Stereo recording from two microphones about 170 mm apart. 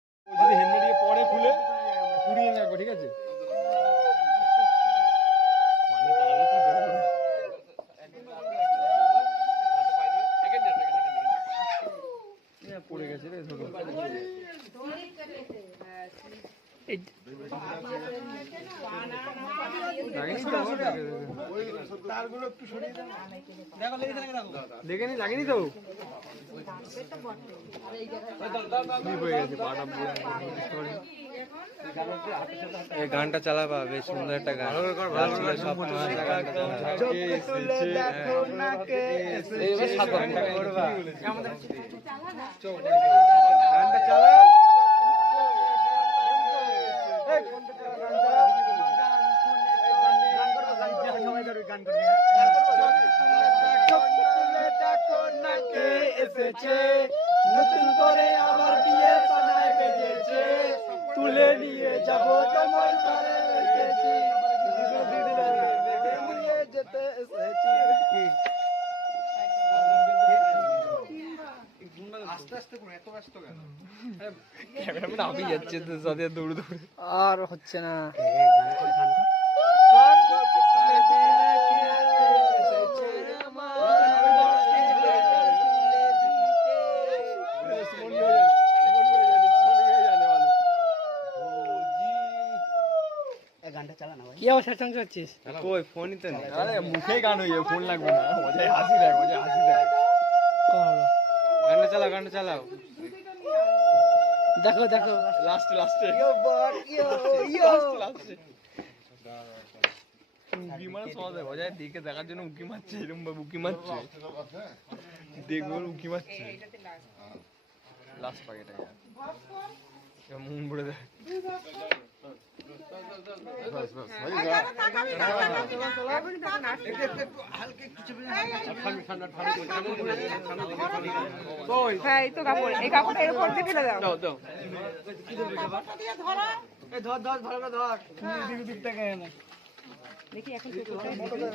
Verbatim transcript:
যদি হেলমেট দিয়ে পরে খুলে পুড়িয়ে রাখবো, ঠিক আছে? পড়ে গেছে রে ছোট। দেখেনি লাগেনি তো এই গানটা চালাবা, বেশ সুন্দর একটা গান। গানটা চালা নতুন করে আবার বিয়ে পানায় বেজেছে, তুলে নিয়ে যাব তোমার ঘরে এসেছি, নিয়ে যেতে এসেছি। আস্তে আস্তে করে এত ব্যস্ত কেন? ক্যামেরাম্যান আমি যাচ্ছে তো সাথে দৌড় দৌড়ে, আর হচ্ছে না। কি অবস্থা চাচ্ছিস? কই ফোনই তো নেই। আরে মুখে গান হয়ে যাবে, ফোন লাগবে না। ওই হাসি দেয়, ওই হাসি দেয়। গানটা চালাও, গানটা চালাও। দেখো দেখো লাস্ট লাস্টে ইয়ো বট ইয়ো ইয়ো লাস্টে উকি মারা সহজ হয়। ওই দিকে দেখার জন্য উকি মারছে, এরকম ভাবে উকি মারছে, দেখো উকি মারছে। লাস্ট পাকেটা মন ভরে দেয়। দেখি এখন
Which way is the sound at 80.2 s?
20° left (ahead or behind).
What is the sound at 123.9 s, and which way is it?
Speech, 15° left (ahead or behind).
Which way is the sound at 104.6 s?
30° left (ahead or behind).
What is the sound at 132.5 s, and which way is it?
Speech, 5° right (ahead or behind).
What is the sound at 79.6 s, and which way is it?
Police car, 20° left (ahead or behind).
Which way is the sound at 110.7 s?
5° left (ahead or behind).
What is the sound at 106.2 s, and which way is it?
Speech, 20° left (ahead or behind).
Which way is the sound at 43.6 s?
Centre (ahead or behind).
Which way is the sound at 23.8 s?
10° left (ahead or behind).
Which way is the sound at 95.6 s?
5° left (ahead or behind).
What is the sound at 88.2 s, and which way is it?
Police car, 30° left (ahead or behind).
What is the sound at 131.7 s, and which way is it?
Speech, 15° left (ahead or behind).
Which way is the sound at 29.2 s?
15° left (ahead or behind).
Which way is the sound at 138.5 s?
10° left (ahead or behind).